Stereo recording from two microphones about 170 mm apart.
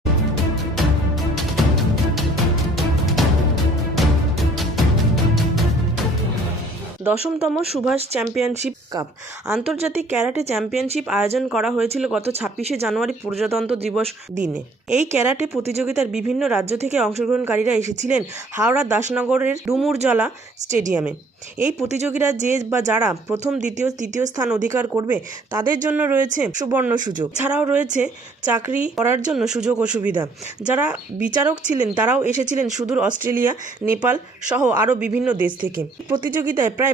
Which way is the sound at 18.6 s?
10° right (ahead or behind).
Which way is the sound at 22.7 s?
10° right (ahead or behind).